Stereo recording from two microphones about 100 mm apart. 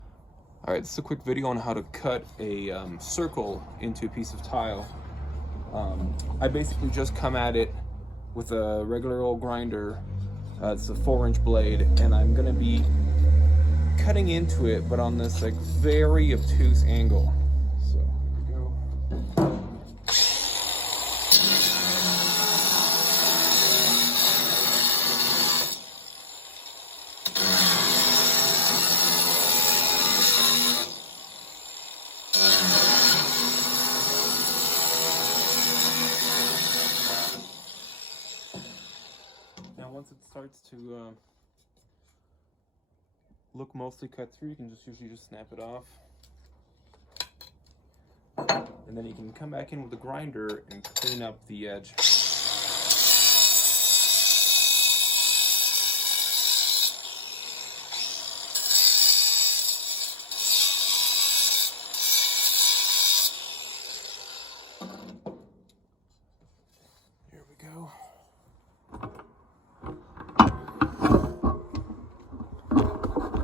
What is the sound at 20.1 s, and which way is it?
Tools, 20° left (ahead or behind).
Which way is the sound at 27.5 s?
20° left (ahead or behind).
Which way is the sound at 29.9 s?
20° left (ahead or behind).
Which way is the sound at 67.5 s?
50° right (ahead or behind).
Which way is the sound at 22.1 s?
20° left (ahead or behind).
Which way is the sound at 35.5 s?
20° left (ahead or behind).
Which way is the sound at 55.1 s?
15° left (ahead or behind).